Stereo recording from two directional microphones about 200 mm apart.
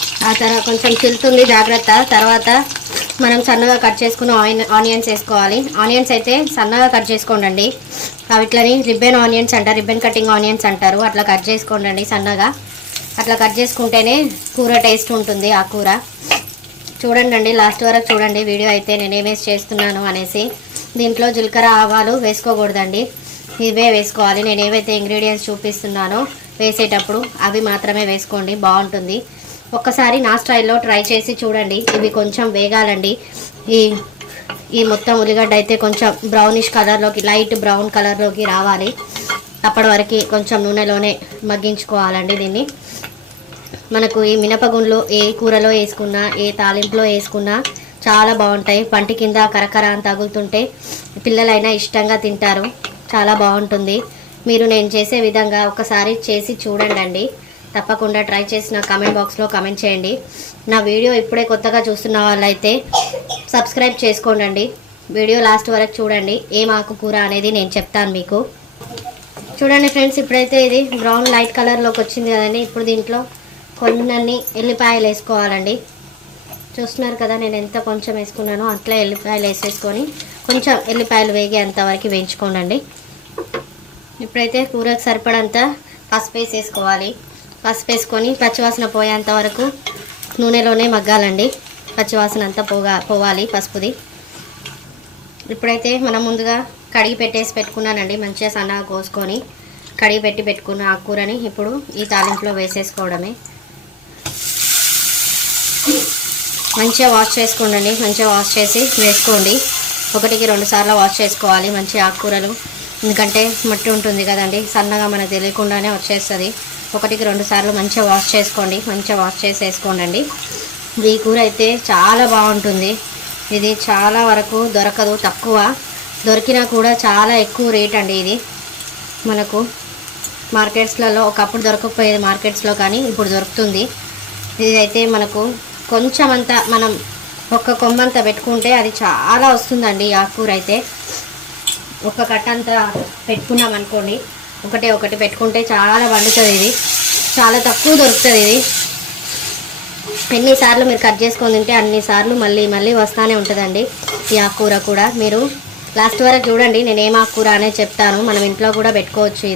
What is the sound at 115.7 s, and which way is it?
Speech, 50° left (ahead or behind).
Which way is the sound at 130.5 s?
45° left (ahead or behind).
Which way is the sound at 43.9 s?
45° left (ahead or behind).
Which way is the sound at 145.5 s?
45° left (ahead or behind).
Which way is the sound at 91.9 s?
45° left (ahead or behind).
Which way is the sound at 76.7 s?
45° left (ahead or behind).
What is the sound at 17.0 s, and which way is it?
A woman's voice, 45° left (ahead or behind).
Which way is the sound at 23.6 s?
45° left (ahead or behind).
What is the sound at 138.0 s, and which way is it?
A woman's voice, 50° left (ahead or behind).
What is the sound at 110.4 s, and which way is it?
A woman's voice, 50° left (ahead or behind).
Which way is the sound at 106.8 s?
45° left (ahead or behind).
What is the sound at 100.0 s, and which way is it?
A woman's voice, 45° left (ahead or behind).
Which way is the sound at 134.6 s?
50° left (ahead or behind).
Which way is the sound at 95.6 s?
50° left (ahead or behind).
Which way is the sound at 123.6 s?
45° left (ahead or behind).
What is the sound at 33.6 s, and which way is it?
Stir, 40° left (ahead or behind).